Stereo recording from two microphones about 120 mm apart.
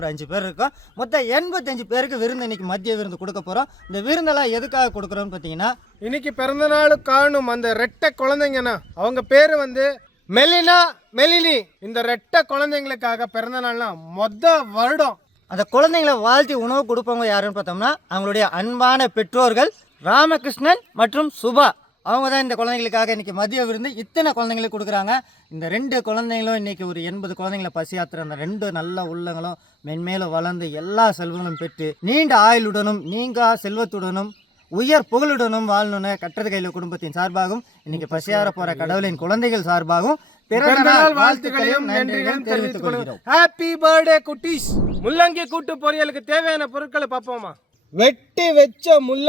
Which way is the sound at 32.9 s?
30° left (ahead or behind).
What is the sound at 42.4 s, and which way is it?
Speech, 40° left (ahead or behind).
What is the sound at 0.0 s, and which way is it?
Speech, 25° left (ahead or behind).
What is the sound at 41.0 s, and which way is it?
A man's voice, 15° right (ahead or behind).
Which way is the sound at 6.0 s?
10° left (ahead or behind).